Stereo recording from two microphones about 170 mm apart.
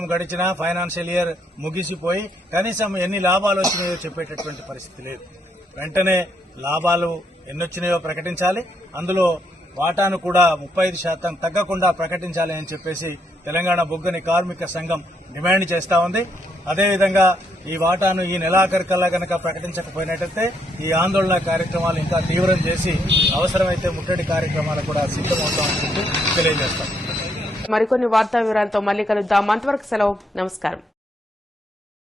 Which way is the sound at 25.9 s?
Centre (ahead or behind).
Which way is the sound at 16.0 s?
10° right (ahead or behind).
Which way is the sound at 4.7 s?
Centre (ahead or behind).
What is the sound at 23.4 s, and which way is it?
A woman's voice, centre (ahead or behind).